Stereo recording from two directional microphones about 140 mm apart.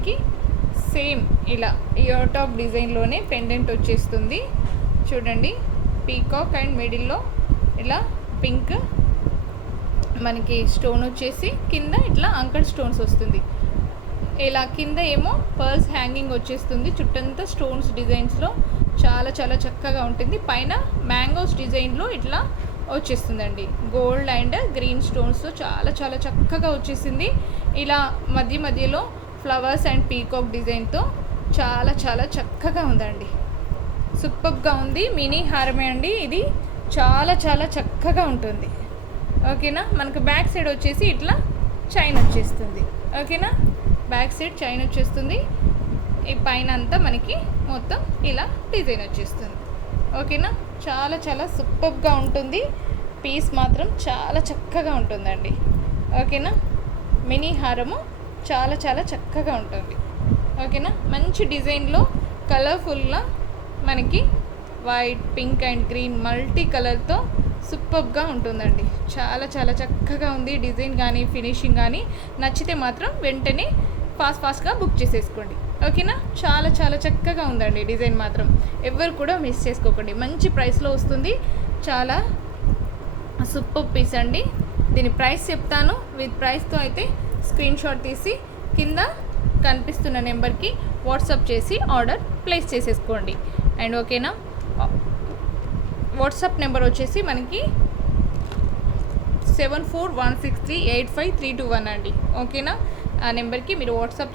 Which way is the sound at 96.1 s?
Centre (ahead or behind).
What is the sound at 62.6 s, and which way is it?
A woman's voice, 5° right (ahead or behind).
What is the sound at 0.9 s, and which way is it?
A woman's voice, 10° right (ahead or behind).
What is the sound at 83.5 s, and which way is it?
A woman's voice, 10° right (ahead or behind).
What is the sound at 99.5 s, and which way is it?
A woman's voice, 5° right (ahead or behind).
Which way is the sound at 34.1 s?
10° right (ahead or behind).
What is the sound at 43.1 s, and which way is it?
A woman's voice, 15° right (ahead or behind).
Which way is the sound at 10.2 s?
10° right (ahead or behind).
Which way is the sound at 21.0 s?
5° right (ahead or behind).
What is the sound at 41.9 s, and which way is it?
Music, 15° right (ahead or behind).